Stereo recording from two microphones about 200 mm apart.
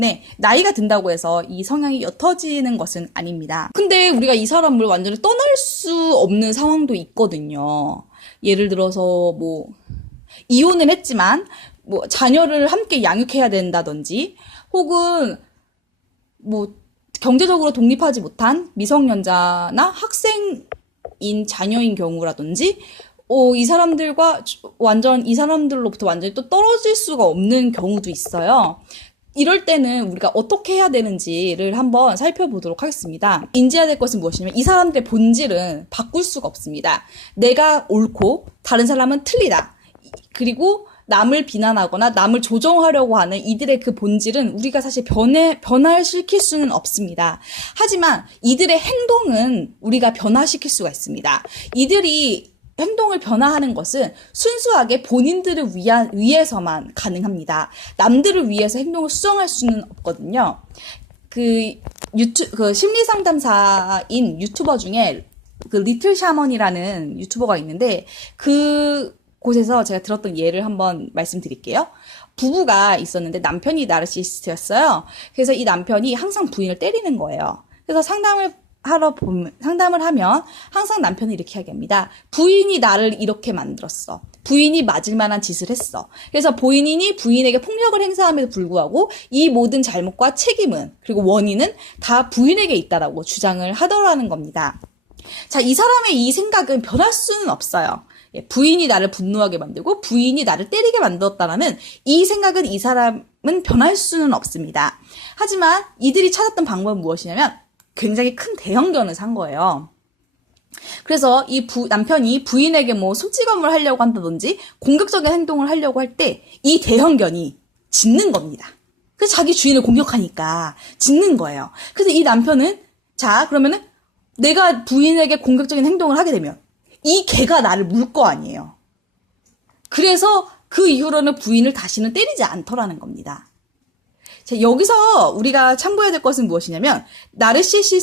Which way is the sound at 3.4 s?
10° right (ahead or behind).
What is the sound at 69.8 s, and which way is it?
Speech, 20° right (ahead or behind).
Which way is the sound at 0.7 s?
30° right (ahead or behind).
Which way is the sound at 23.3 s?
35° right (ahead or behind).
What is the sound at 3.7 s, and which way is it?
Speech, 35° right (ahead or behind).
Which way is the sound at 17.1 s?
30° right (ahead or behind).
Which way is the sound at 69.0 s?
35° right (ahead or behind).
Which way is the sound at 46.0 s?
30° right (ahead or behind).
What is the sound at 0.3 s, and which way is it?
Speech, 15° right (ahead or behind).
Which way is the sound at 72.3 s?
35° right (ahead or behind).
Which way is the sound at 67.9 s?
30° right (ahead or behind).